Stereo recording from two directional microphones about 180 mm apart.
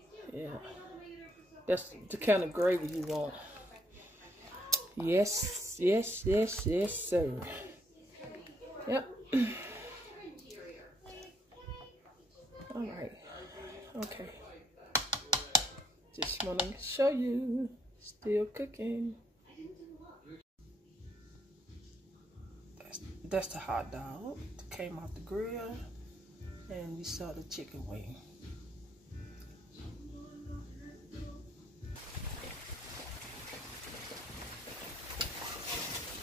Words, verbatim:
Yeah. That's the kind of gravy you want. Yes, yes, yes, yes, sir. Yep. All right. Okay. Just want to show you. Still cooking. That's, that's the hot dog that came off the grill. And we saw the chicken wing.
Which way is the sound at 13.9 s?
10° right (ahead or behind).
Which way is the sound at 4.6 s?
15° right (ahead or behind).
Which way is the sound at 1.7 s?
10° right (ahead or behind).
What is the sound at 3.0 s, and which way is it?
Speech, centre (ahead or behind).